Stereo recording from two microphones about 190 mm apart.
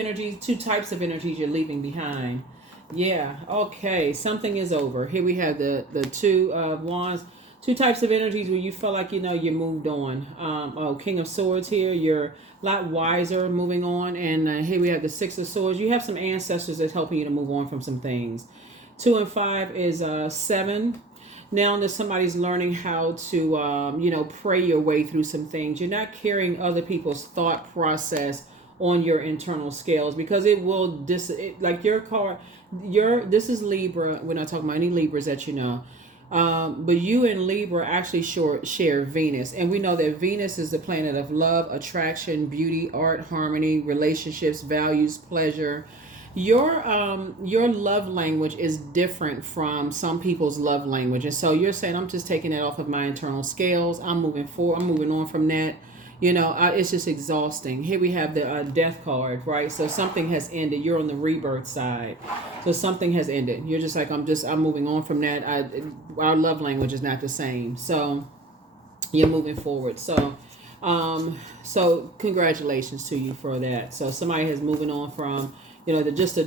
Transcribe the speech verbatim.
Energies, two types of energies you're leaving behind. Yeah, okay, something is over. Here we have the, the two of uh, wands. Two types of energies where you feel like, you know, you moved on. Um, oh, King of Swords here. You're a lot wiser moving on. And uh, here we have the Six of Swords. You have some ancestors that's helping you to move on from some things. Two and five is uh, seven. Now that somebody's learning how to, um, you know, pray your way through some things. You're not carrying other people's thought process on your internal scales, because it will dis it, like your card. Your this is Libra. We're not talking about any Libras that you know. Um, but you and Libra actually short, share Venus. And we know that Venus is the planet of love, attraction, beauty, art, harmony, relationships, values, pleasure. Your um, your love language is different from some people's love language. And so you're saying, I'm just taking that off of my internal scales. I'm moving forward. I'm moving on from that. You know, I, it's just exhausting. Here we have the uh, death card, right? So something has ended. You're on the rebirth side. So something has ended. You're just like, I'm just, I'm moving on from that. I, our love language is not the same. So you're moving forward. So, um, so congratulations to you for that. So somebody has moving on from, you know, the, just a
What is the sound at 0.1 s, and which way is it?
Speech, 35° right (ahead or behind).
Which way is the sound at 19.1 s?
35° right (ahead or behind).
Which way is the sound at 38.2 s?
40° right (ahead or behind).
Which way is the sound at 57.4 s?
45° right (ahead or behind).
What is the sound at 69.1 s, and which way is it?
Speech, 35° right (ahead or behind).